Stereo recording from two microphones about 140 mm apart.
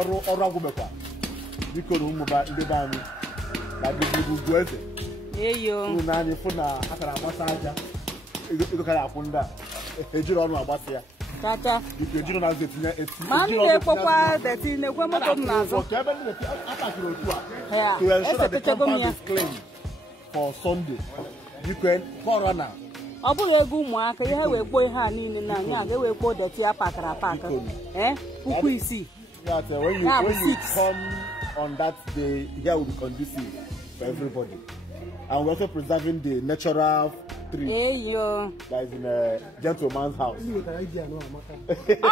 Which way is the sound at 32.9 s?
Centre (ahead or behind).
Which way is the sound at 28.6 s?
25° left (ahead or behind).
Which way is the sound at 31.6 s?
35° left (ahead or behind).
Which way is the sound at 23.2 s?
30° left (ahead or behind).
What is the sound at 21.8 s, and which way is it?
Speech, 40° left (ahead or behind).